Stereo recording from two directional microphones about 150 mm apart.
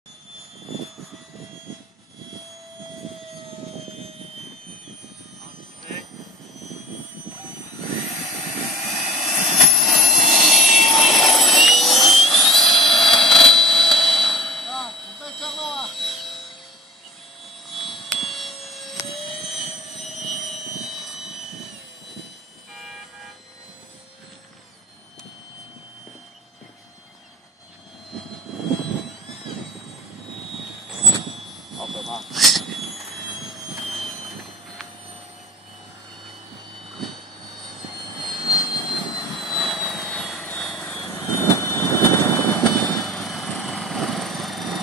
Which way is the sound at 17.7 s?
Centre (ahead or behind).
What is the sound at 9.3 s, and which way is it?
Vehicle, centre (ahead or behind).